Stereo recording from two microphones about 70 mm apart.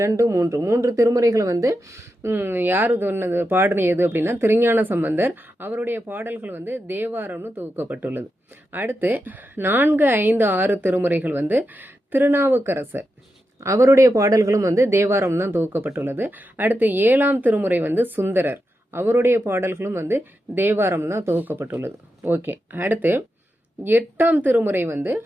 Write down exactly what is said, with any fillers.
ரெண்டு மூன்று மூன்று திருமுறைகளை வந்து யார் சொன்னது பாடினது அப்படின்னா திருஞான சம்பந்தர். அவருடைய பாடல்கள் வந்து தேவாரம்னு தொகுக்கப்பட்டுள்ளது. அடுத்து நான்கு ஐந்து ஆறு திருமுறைகள் வந்து திருநாவுக்கரசர், அவருடைய பாடல்களும் வந்து தேவாரம் தான் தொகுக்கப்பட்டுள்ளது. அடுத்து ஏழாம் திருமுறை வந்து சுந்தரர், அவருடைய பாடல்களும் வந்து தேவாரம் தான் தொகுக்கப்பட்டுள்ளது. ஓகே, அடுத்து எட்டாம் திருமுறை வந்து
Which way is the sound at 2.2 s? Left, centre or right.
Right.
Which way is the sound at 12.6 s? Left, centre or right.
Right.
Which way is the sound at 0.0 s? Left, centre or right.
Right.